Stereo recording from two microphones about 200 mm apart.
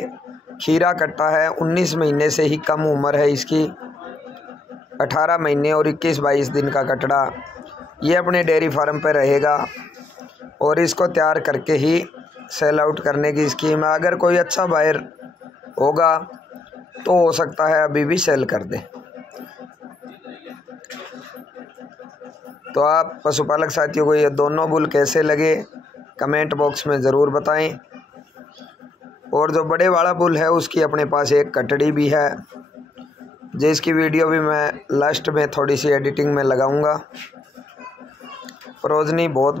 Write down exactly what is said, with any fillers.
खीरा कट्टा है, उन्नीस महीने से ही कम उम्र है इसकी, अठारह महीने और इक्कीस बाईस दिन का कटड़ा। ये अपने डेयरी फार्म पे रहेगा और इसको तैयार करके ही सेल आउट करने की स्कीम है। अगर कोई अच्छा बायर होगा तो हो सकता है अभी भी सेल कर दे। तो आप पशुपालक साथियों को ये दोनों बुल कैसे लगे कमेंट बॉक्स में ज़रूर बताएं। और जो बड़े वाला बुल है उसकी अपने पास एक कटड़ी भी है, जिसकी वीडियो भी मैं लास्ट में थोड़ी सी एडिटिंग में लगाऊंगा। प्रोजनी बहुत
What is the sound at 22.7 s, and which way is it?
Speech, centre (ahead or behind).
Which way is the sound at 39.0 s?
Centre (ahead or behind).